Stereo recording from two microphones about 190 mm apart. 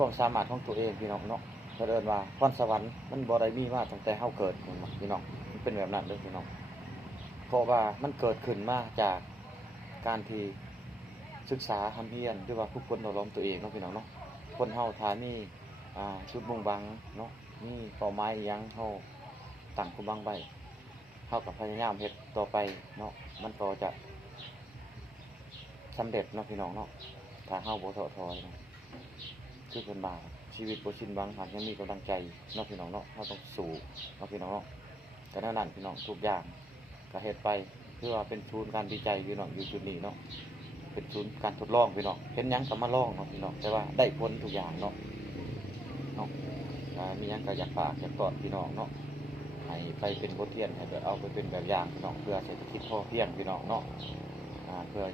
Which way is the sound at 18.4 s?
15° right (ahead or behind).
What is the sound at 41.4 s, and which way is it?
A man's voice, 15° right (ahead or behind).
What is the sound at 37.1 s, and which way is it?
Speech, 15° right (ahead or behind).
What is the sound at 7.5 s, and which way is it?
Speech, 15° right (ahead or behind).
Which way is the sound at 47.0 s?
15° right (ahead or behind).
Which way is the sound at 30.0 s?
15° right (ahead or behind).